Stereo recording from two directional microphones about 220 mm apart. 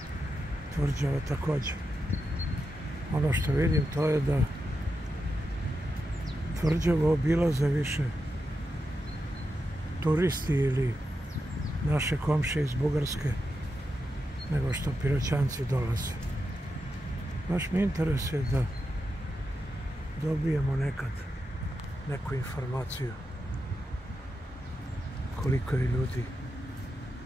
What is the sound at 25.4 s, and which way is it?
Speech, 15° left (ahead or behind).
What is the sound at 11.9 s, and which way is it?
Speech, 10° right (ahead or behind).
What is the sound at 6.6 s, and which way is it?
Speech, 15° right (ahead or behind).